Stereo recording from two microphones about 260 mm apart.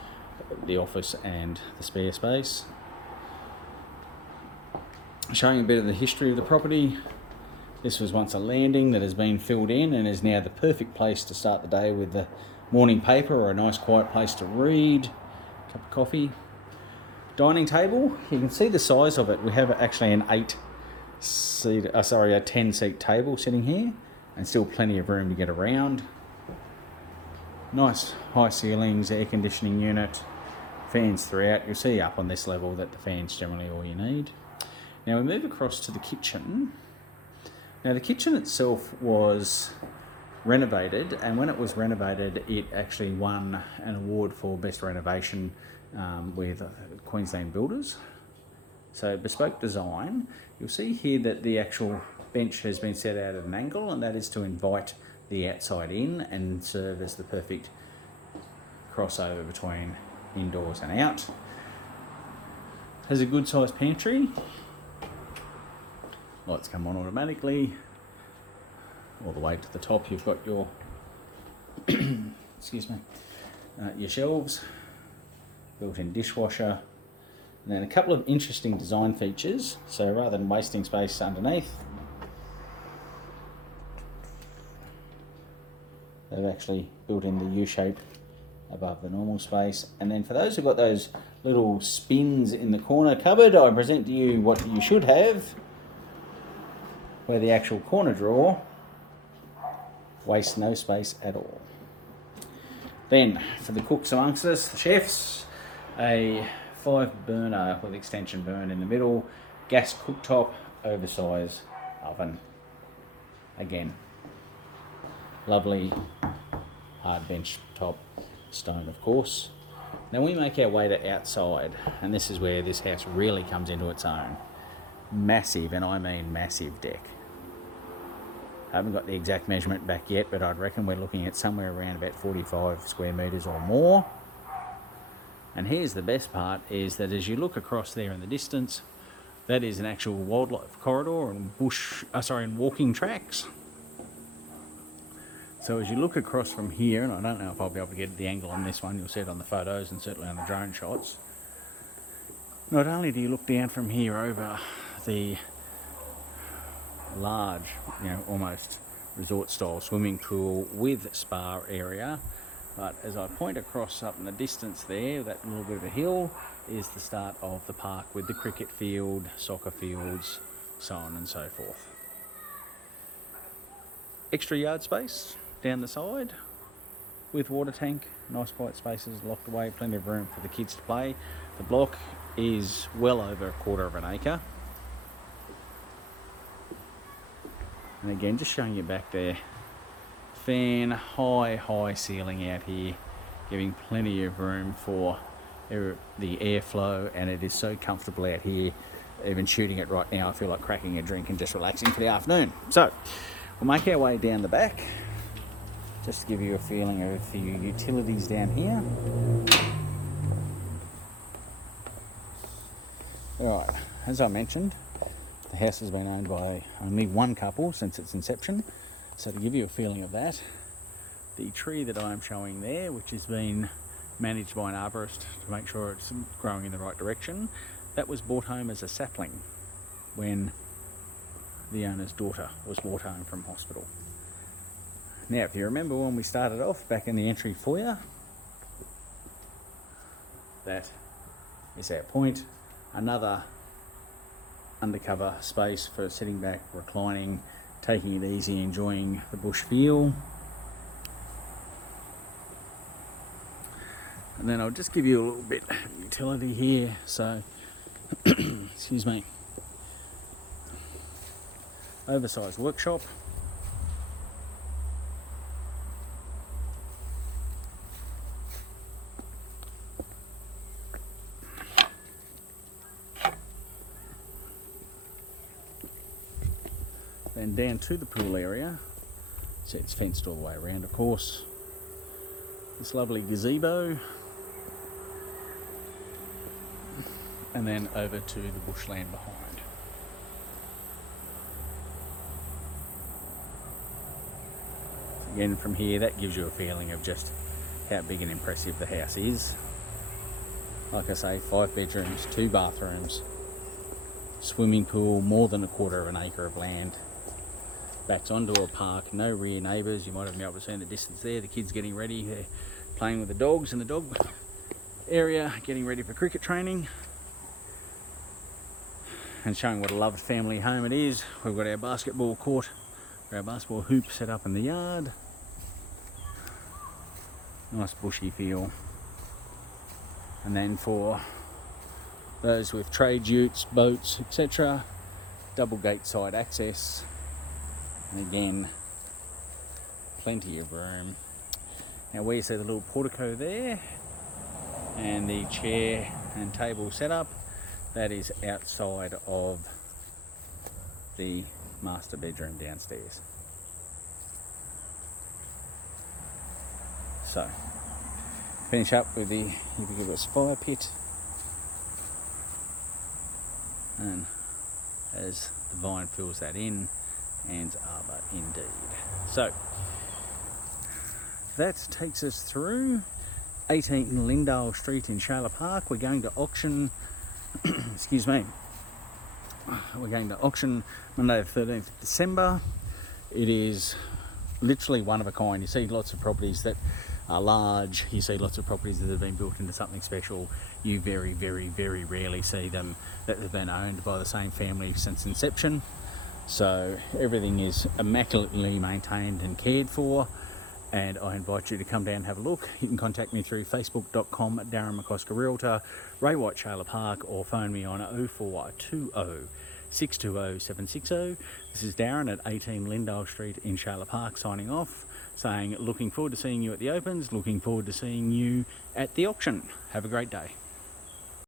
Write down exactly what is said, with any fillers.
the office and the spare space. Showing a bit of the history of the property. This was once a landing that has been filled in and is now the perfect place to start the day with the morning paper or a nice quiet place to read, a cup of coffee. Dining table, you can see the size of it. We have actually an eight seat, uh, sorry, a ten seat table sitting here and still plenty of room to get around. Nice high ceilings, air conditioning unit, fans throughout. You'll see up on this level that the fan's generally all you need. Now we move across to the kitchen. Now the kitchen itself was renovated, and when it was renovated it actually won an award for best renovation um, with uh, Queensland Builders. So bespoke design. You'll see here that the actual bench has been set out at an angle, and that is to invite the outside in and serve as the perfect crossover between indoors and out. Has a good sized pantry. Lights come on automatically. All the way to the top you've got your excuse me uh, your shelves, built-in dishwasher, and then a couple of interesting design features. So rather than wasting space underneath, they've actually built in the U shape above the normal space. And then for those who've got those little spins in the corner cupboard, I present to you what you should have, where the actual corner drawer wastes no space at all. Then for the cooks amongst us, the chefs, a five burner with extension burn in the middle, gas cooktop, oversized oven. Again, lovely hard bench top, stone of course. Now we make our way to outside, and this is where this house really comes into its own. Massive, and I mean massive deck. I haven't got the exact measurement back yet, but I'd reckon we're looking at somewhere around about forty-five square metres or more. And here's the best part, is that as you look across there in the distance, that is an actual wildlife corridor and bush, uh, sorry, and walking tracks. So as you look across from here, and I don't know if I'll be able to get the angle on this one, you'll see it on the photos and certainly on the drone shots. Not only do you look down from here over the large, you know, almost resort style swimming pool with spa area, but as I point across up in the distance there, that little bit of a hill is the start of the park with the cricket field, soccer fields, so on and so forth. Extra yard space down the side with water tank, nice quiet spaces locked away, plenty of room for the kids to play. The block is well over a quarter of an acre. And again, just showing you back there, fan, high, high ceiling out here, giving plenty of room for air, the airflow, and it is so comfortable out here. Even shooting it right now, I feel like cracking a drink and just relaxing for the afternoon. So, we'll make our way down the back, just to give you a feeling of the utilities down here. Alright, as I mentioned, the house has been owned by only one couple since its inception. So to give you a feeling of that, The tree that I'm showing there, which has been managed by an arborist to make sure it's growing in the right direction, that was brought home as a sapling when the owner's daughter was brought home from hospital. Now, if you remember when we started off back in the entry foyer, that is our point. Another undercover space for sitting back, reclining, taking it easy, enjoying the bush feel. And then I'll just give you a little bit of utility here. So, excuse me, oversized workshop. Then down to the pool area, so it's fenced all the way around, of course. This lovely gazebo, and then over to the bushland behind. Again, from here, that gives you a feeling of just how big and impressive the house is. Like I say, five bedrooms, two bathrooms, swimming pool, more than a quarter of an acre of land. Backs onto a park, no rear neighbours. You might have been able to see in the distance there, the kids getting ready, they're playing with the dogs in the dog area, getting ready for cricket training, and showing what a loved family home it is. We've got our basketball court, our basketball hoop set up in the yard. Nice bushy feel. And then for those with trade utes, boats, et cetera, double gate side access. And again, plenty of room. Now where you see the little portico there and the chair and table setup, that is outside of the master bedroom downstairs. So, finish up with the ubiquitous fire pit, and as the vine fills that in, Anne's Arbour indeed. So that takes us through eighteen Lindale Street in Shayla Park. We're going to auction, excuse me, we're going to auction Monday the thirteenth of December. It is literally one of a kind. You see lots of properties that are large, you see lots of properties that have been built into something special. You very, very, very rarely see them that have been owned by the same family since inception. So everything is immaculately maintained and cared for, and I invite you to come down and have a look. You can contact me through facebook dot com, Darren McCosker Realtor, Ray White Shayla Park, or phone me on oh four two oh, six two oh, seven six oh. This is Darren at eighteen Lindale Street in Shayla Park signing off, saying looking forward to seeing you at the opens, looking forward to seeing you at the auction. Have a great day.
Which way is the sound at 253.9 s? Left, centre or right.
Centre.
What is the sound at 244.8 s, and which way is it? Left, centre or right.
Speech, centre.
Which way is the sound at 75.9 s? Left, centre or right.
Centre.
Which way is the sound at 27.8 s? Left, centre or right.
Centre.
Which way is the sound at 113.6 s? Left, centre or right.
Centre.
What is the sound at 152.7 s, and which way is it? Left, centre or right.
Speech, centre.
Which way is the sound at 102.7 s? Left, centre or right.
Centre.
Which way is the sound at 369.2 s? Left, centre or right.
Centre.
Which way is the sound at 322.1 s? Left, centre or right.
Left.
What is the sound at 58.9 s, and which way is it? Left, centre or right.
Speech, centre.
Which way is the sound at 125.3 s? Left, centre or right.
Centre.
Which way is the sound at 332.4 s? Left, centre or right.
Centre.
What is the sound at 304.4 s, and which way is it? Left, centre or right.
Speech, centre.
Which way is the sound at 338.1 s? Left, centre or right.
Centre.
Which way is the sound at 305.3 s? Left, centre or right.
Centre.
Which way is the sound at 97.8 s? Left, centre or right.
Centre.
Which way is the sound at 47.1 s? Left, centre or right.
Centre.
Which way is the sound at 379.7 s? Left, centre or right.
Centre.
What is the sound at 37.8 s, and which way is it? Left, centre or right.
Speech, centre.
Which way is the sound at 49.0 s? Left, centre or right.
Centre.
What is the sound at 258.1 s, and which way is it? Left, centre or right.
Throat clearing, centre.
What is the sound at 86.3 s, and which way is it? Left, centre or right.
Speech, centre.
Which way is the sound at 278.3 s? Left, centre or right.
Centre.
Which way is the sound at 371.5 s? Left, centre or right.
Centre.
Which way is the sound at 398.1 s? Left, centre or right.
Centre.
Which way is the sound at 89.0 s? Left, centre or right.
Centre.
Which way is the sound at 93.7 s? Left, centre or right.
Centre.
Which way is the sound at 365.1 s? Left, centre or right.
Centre.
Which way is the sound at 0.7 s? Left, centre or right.
Centre.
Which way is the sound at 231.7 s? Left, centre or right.
Centre.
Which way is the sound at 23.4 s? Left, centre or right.
Centre.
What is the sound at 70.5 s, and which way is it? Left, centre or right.
Speech, centre.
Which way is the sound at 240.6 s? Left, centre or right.
Centre.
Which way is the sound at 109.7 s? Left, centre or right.
Centre.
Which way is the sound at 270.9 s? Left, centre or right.
Right.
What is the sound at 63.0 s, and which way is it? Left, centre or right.
Speech, centre.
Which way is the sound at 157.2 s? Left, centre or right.
Centre.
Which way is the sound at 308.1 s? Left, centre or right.
Centre.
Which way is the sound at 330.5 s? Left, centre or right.
Centre.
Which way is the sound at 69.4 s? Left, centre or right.
Centre.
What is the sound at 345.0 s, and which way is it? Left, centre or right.
Speech, centre.